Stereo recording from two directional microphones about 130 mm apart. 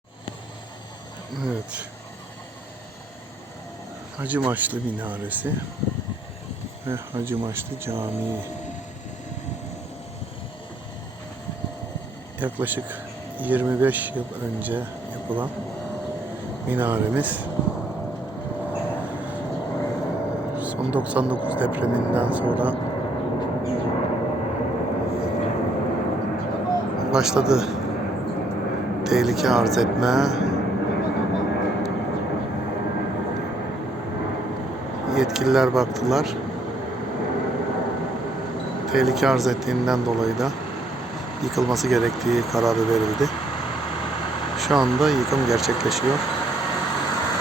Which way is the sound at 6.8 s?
20° right (ahead or behind).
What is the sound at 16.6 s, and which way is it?
Speech, 15° right (ahead or behind).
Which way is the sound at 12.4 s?
15° right (ahead or behind).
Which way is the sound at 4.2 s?
10° right (ahead or behind).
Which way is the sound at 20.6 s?
10° right (ahead or behind).